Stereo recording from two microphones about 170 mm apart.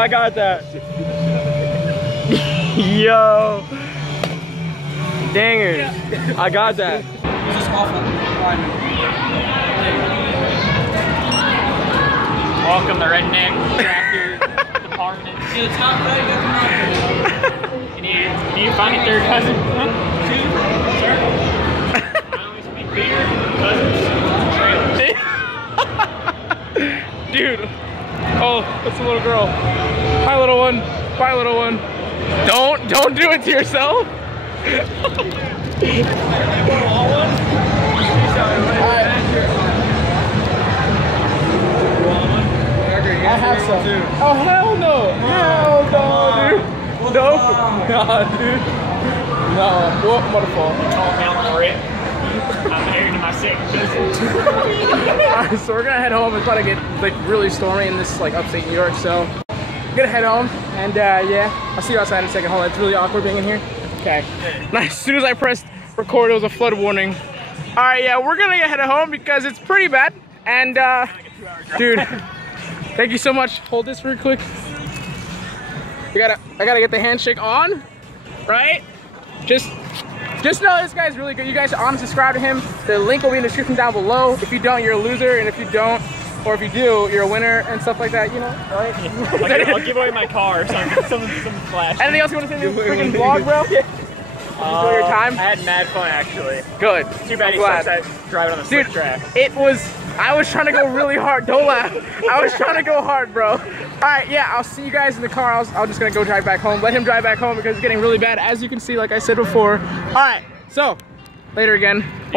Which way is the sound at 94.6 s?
25° right (ahead or behind).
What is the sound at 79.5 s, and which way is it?
Speech, 50° left (ahead or behind).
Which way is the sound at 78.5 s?
40° left (ahead or behind).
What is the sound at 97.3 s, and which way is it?
Speech, 25° right (ahead or behind).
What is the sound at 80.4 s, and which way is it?
Speech, 30° right (ahead or behind).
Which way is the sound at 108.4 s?
25° right (ahead or behind).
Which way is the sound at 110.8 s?
35° right (ahead or behind).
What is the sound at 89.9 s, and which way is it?
Speech, 40° right (ahead or behind).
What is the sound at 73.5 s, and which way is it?
Speech, 30° left (ahead or behind).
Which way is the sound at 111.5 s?
15° left (ahead or behind).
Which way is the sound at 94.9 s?
5° right (ahead or behind).